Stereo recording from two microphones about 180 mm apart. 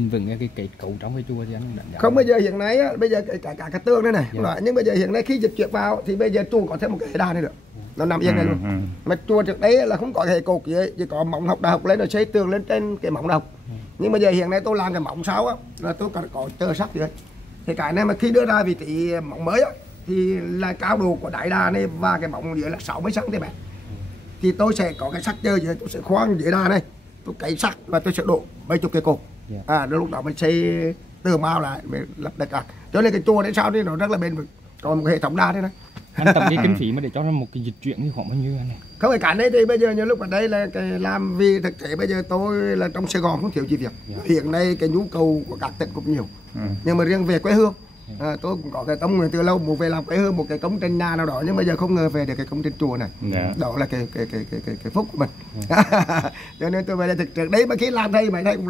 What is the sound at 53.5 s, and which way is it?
A man's voice, centre (ahead or behind).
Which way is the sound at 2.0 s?
5° left (ahead or behind).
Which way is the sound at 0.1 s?
70° left (ahead or behind).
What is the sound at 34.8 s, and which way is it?
Speech, 15° right (ahead or behind).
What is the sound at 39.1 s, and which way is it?
A man's voice, 5° right (ahead or behind).